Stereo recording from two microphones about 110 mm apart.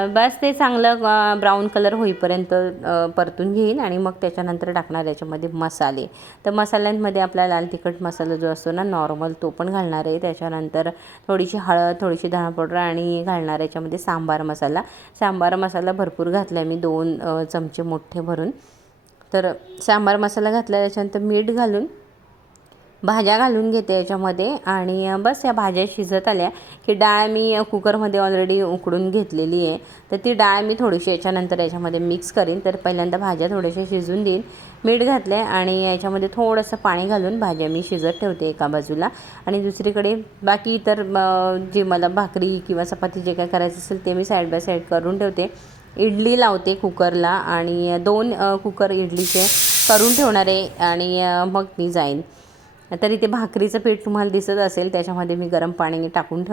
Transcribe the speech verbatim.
बस ते चांगलं brown colour होईपर्यंत परतून घेईन आणि मग त्याच्यानंतर टाकणार याच्यामध्ये मसाले. तर मसाल्यांमध्ये आपला लाल तिखट मसाला जो असतो ना नॉर्मल तो पण घालणार आहे. त्याच्यानंतर थोडीशी हळद, थोडीशी धना पावडर आणि घालणार याच्यामध्ये सांबार मसाला. सांबार मसाला भरपूर घातला मी, दोन चमचे मोठे भरून. तर सांबार मसाला घातला, त्याच्यानंतर मीठ घालून भाज्या घालून घेते याच्यामध्ये. आणि बस या भाज्या शिजत आल्या की डाळ मी कुकरमध्ये ऑलरेडी उकडून घेतलेली आहे, तर ती डाळ मी थोडीशी याच्यानंतर याच्यामध्ये मिक्स करीन. तर पहिल्यांदा भाज्या थोड्याशा शिजून देईन, मीठ घातले आणि याच्यामध्ये थोडंसं पाणी घालून भाज्या मी शिजत ठेवते एका बाजूला. आणि दुसरीकडे बाकी इतर जे मला भाकरी किंवा चपाती जे काय करायचं असेल ते मी साईड बाय साईड करून ठेवते. इडली लावते कुकरला आणि दोन कुकर इडलीचे करून ठेवणार आहे आणि मग मी जाईन. तर इथे भाकरीचं पीठ तुम्हाला दिसत असेल, त्याच्यामध्ये मी गरम पाणी टाकून ठेव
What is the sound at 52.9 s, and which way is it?
A woman's voice, 20° right (ahead or behind).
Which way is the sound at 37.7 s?
20° right (ahead or behind).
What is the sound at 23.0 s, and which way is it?
A woman's voice, 30° right (ahead or behind).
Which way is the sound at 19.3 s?
25° right (ahead or behind).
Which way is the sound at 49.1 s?
35° right (ahead or behind).